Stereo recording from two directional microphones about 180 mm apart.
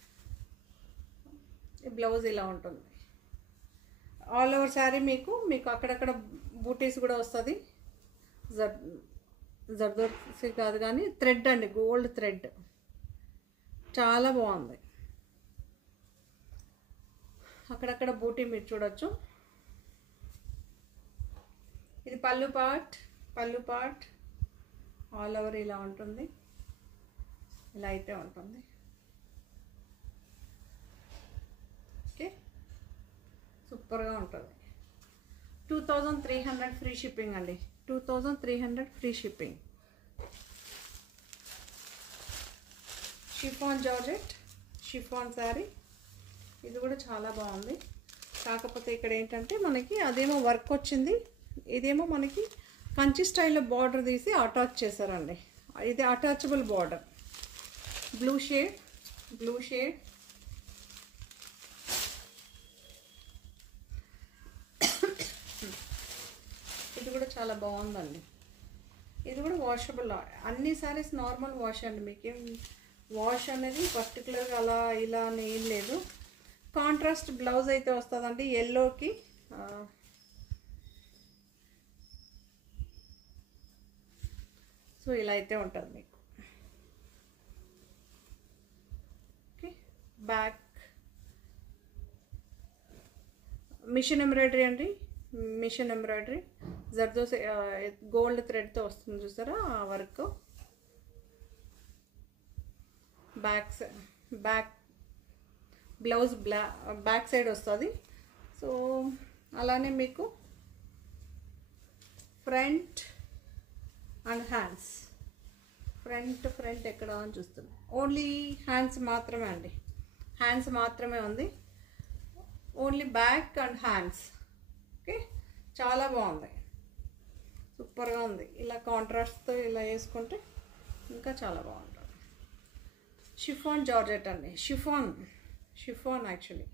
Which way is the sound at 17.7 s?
25° right (ahead or behind).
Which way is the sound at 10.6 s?
25° right (ahead or behind).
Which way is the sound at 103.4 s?
25° right (ahead or behind).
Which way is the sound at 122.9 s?
25° right (ahead or behind).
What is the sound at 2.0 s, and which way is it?
Speech, 25° right (ahead or behind).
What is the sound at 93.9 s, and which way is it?
A woman's voice, 25° right (ahead or behind).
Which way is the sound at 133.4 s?
25° right (ahead or behind).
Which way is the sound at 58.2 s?
25° right (ahead or behind).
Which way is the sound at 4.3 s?
20° right (ahead or behind).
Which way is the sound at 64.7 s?
20° right (ahead or behind).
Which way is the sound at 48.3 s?
10° right (ahead or behind).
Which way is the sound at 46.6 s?
20° right (ahead or behind).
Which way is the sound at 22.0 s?
20° right (ahead or behind).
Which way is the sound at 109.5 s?
20° right (ahead or behind).